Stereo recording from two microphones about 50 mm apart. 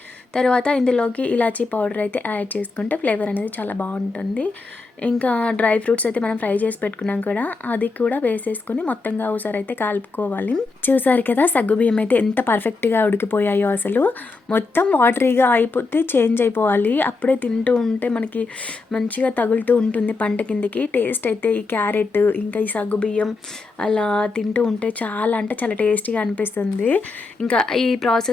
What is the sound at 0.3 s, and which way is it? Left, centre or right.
Speech, centre.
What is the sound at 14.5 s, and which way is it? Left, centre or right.
Speech, left.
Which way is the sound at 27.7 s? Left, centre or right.
Centre.